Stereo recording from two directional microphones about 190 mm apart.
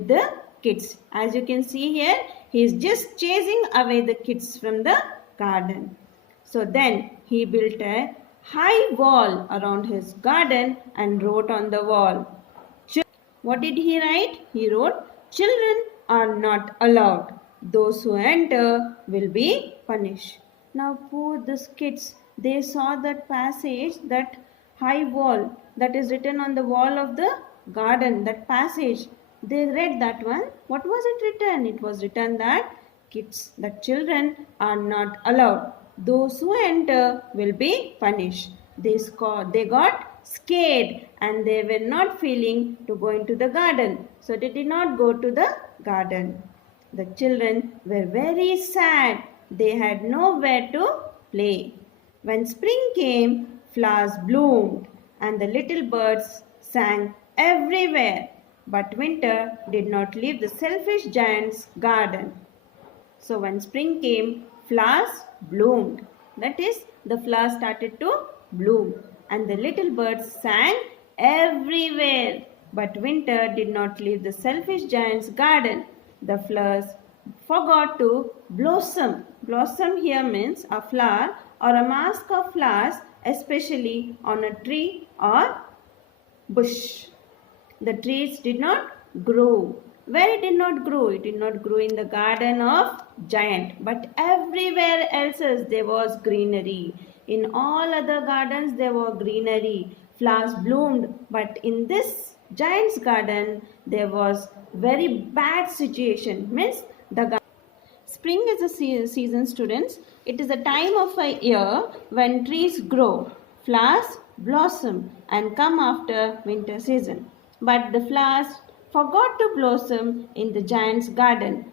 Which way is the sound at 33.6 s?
35° right (ahead or behind).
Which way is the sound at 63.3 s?
40° right (ahead or behind).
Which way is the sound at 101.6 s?
40° right (ahead or behind).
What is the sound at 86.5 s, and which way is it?
A woman's voice, 45° right (ahead or behind).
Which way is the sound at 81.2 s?
45° right (ahead or behind).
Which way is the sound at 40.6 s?
35° right (ahead or behind).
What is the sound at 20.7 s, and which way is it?
A woman's voice, 35° right (ahead or behind).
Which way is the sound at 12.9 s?
40° right (ahead or behind).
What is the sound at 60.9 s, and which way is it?
A woman's voice, 40° right (ahead or behind).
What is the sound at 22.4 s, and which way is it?
A woman's voice, 35° right (ahead or behind).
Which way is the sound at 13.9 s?
30° right (ahead or behind).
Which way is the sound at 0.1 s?
40° right (ahead or behind).